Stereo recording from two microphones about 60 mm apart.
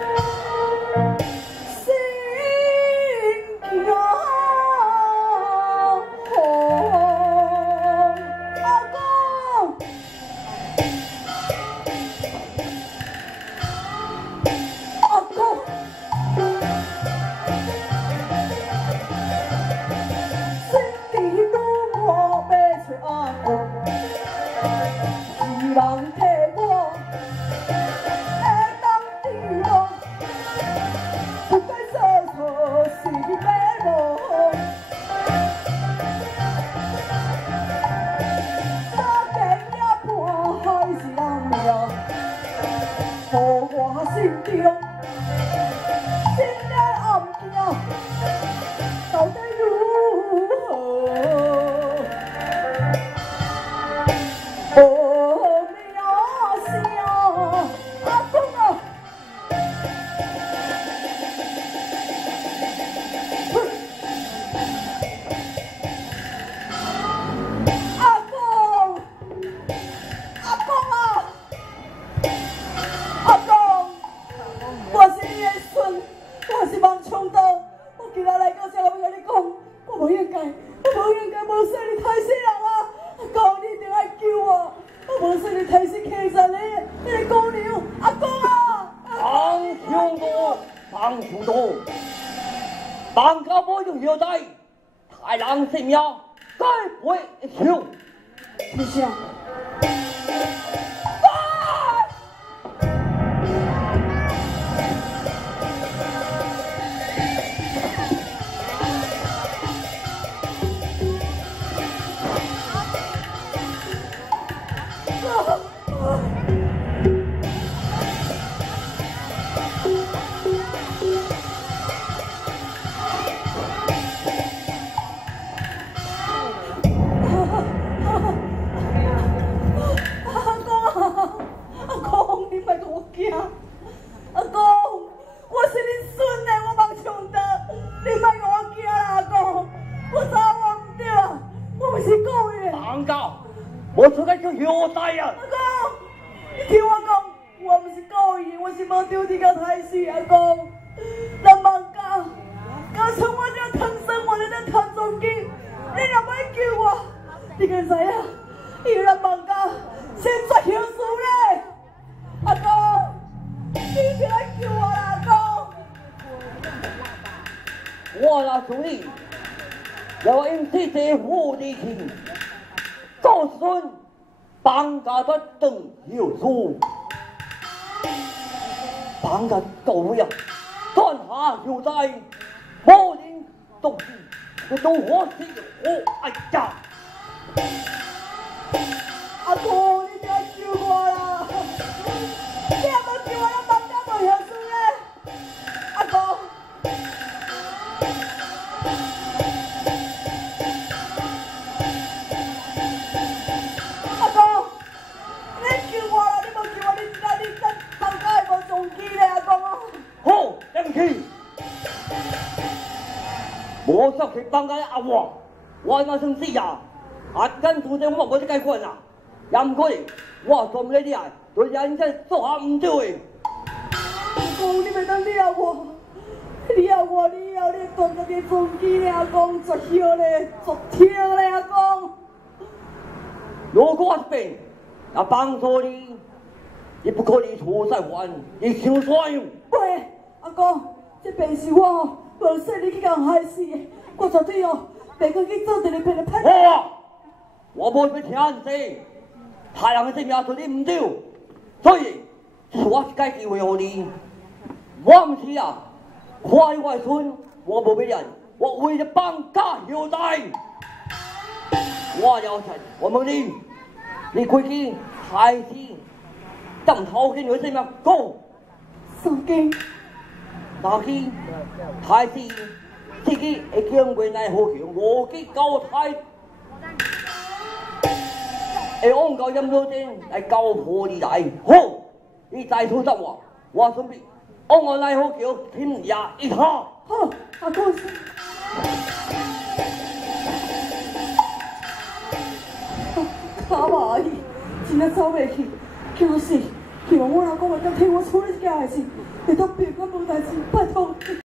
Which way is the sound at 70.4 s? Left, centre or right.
Centre.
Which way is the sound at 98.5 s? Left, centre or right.
Centre.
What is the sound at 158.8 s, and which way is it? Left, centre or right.
A man's voice, centre.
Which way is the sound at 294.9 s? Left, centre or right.
Centre.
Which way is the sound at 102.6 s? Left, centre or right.
Centre.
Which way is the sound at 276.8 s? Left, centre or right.
Centre.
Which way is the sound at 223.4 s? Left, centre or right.
Centre.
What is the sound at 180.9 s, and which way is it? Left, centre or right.
A man's voice, centre.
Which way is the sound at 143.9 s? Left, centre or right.
Centre.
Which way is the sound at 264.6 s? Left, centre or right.
Centre.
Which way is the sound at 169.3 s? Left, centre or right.
Centre.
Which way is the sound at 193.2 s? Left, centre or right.
Centre.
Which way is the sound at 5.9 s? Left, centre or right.
Centre.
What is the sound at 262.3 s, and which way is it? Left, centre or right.
A man's voice, centre.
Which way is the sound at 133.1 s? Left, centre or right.
Centre.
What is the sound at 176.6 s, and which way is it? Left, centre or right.
Music, centre.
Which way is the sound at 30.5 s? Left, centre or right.
Centre.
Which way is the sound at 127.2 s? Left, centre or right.
Centre.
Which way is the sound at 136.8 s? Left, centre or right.
Centre.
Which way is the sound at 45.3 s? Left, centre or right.
Centre.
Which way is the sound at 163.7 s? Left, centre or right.
Centre.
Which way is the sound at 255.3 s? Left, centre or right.
Centre.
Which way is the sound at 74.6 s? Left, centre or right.
Centre.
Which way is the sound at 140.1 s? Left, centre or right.
Centre.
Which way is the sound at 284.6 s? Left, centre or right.
Centre.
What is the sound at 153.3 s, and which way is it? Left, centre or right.
Music, centre.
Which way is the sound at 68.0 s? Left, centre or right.
Centre.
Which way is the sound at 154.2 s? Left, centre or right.
Centre.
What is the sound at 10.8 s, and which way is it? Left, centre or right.
Music, centre.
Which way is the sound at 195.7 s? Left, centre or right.
Centre.